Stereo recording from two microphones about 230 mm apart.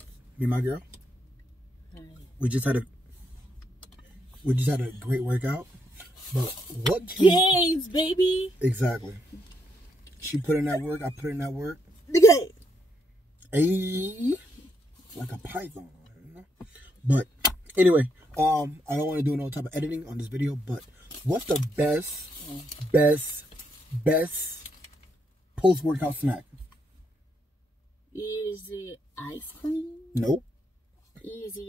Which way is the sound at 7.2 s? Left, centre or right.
Centre.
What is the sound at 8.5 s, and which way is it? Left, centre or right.
Speech, centre.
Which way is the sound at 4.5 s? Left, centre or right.
Centre.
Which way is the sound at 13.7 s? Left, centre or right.
Centre.